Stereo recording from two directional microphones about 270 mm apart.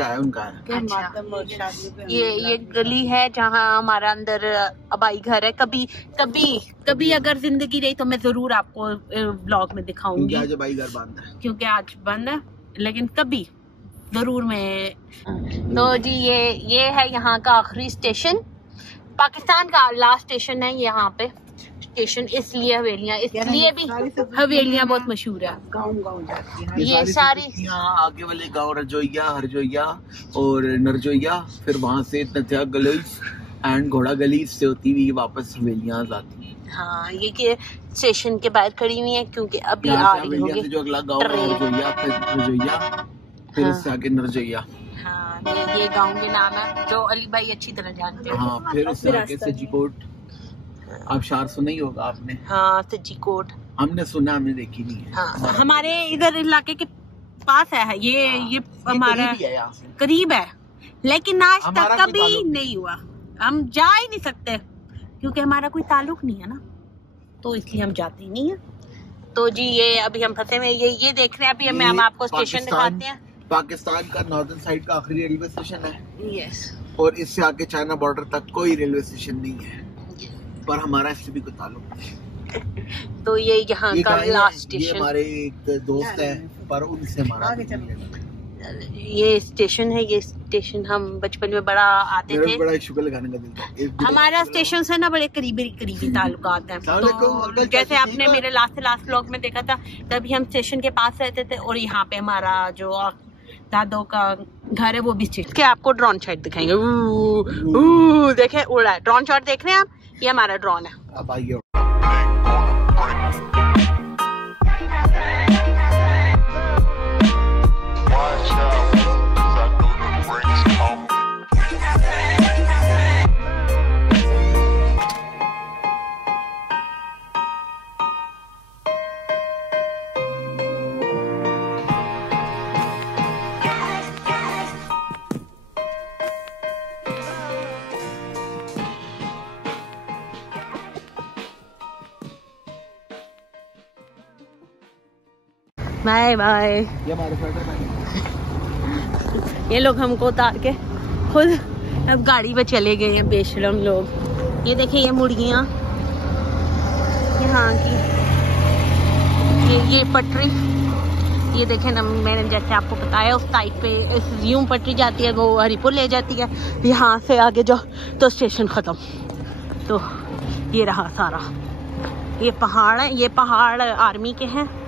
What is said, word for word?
है उनका। अच्छा, ये ये गली है जहाँ हमारा अंदर अबाई घर है। कभी कभी कभी अगर जिंदगी रही तो मैं जरूर आपको व्लॉग में दिखाऊंगी। आज अबाई घर बंद है क्योंकि आज बंद है, लेकिन कभी जरूर मैं। तो जी ये ये है यहाँ का आखिरी स्टेशन, पाकिस्तान का लास्ट स्टेशन है यहाँ पे स्टेशन। इसलिए हवेलियाँ इसलिए भी हवेलियाँ बहुत मशहूर है। गाँव गाँव जाती है ये सारी। यहाँ आगे वाले गाँव रजोइया, हरजोइया और नरजोइया, फिर वहाँ से नथिया गली एंड घोड़ा गली से होती हुई वापस हवेलियाँ आती है। हाँ, ये कि स्टेशन के बाहर खड़ी हुई है क्योंकि अभी आ रही होगी जो अगला गाँव रजोइया, फिर रजोइया, फिर इससे आगे नरजोइया। हाँ, ये गाँव के नाम है जो अली भाई अच्छी तरह जानते हैं। हाँ, फिर इससे आगे सज्जीकोट। आप शार सुना ही होगा आपने। हाँ, सज्जीकोट हमने सुना, हमने देखी नहीं है। हाँ, हमारे इधर इलाके के पास है ये। हाँ, ये हमारा करीब है, लेकिन आज तक कभी नहीं हुआ। हम जा ही नहीं सकते क्योंकि हमारा कोई ताल्लुक नहीं है ना, तो इसलिए हम जाते ही नहीं है। तो जी ये अभी हम फंसे हुए, ये ये देख रहे हैं। अभी हमें हम आपको स्टेशन दिखाते हैं। पाकिस्तान का नॉर्दर्न साइड का आखिरी रेलवे स्टेशन है। यस, और इससे आगे चाइना बॉर्डर तक कोई रेलवे स्टेशन नहीं है, पर हमारा इससे भी कोई ताल्लुक नहीं। तो ये यहाँ का लास्ट स्टेशन। ये हमारे एक दोस्त है, पर उनसे हमारा ये स्टेशन है। ये स्टेशन हम बचपन में बड़ा आते थे। बड़ा शुक्र लगाने का दिल था। हमारा स्टेशन से ना बड़े करीबी करीबी ताल्लुकात हैं। तो जैसे आपने मेरे लास्ट से लास्ट व्लॉग में देखा था, तभी हम स्टेशन के पास रहते थे और यहाँ पे हमारा जो दादों का घर है वो भी स्टेशन के। आपको ड्रोन शॉट दिखाएंगे। देखे उड़ रहा है, ड्रोन शॉट देख रहे हैं आप, ये हमारा ड्रोन है। अब आइए। Bye bye. ये हमारे ये लोग हमको उतार के खुद अब गाड़ी पे चले गए हैं बेशरम लोग। ये देखिए ये मुर्गियाँ यहाँ की, ये ये पटरी, ये देखें ना, मैंने जैसे आपको बताया उस साइड पे इस यूं पटरी जाती है, वो हरिपुर ले जाती है। यहाँ से आगे जाओ तो स्टेशन ख़त्म। तो ये रहा सारा, ये पहाड़ है, ये पहाड़ आर्मी के हैं।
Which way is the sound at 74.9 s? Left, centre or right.
Right.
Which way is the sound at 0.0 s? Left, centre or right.
Centre.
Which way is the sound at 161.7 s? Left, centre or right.
Centre.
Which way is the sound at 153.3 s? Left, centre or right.
Centre.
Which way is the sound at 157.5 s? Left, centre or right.
Centre.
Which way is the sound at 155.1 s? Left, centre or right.
Centre.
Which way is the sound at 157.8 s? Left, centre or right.
Left.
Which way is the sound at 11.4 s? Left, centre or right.
Centre.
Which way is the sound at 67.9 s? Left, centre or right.
Centre.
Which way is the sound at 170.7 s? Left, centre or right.
Centre.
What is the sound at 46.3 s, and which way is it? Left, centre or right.
A woman's voice, centre.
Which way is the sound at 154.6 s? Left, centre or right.
Centre.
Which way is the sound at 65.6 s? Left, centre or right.
Centre.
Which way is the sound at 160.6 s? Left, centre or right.
Centre.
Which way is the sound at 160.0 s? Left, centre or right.
Centre.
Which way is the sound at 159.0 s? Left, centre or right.
Centre.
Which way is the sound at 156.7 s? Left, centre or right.
Centre.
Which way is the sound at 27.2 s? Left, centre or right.
Centre.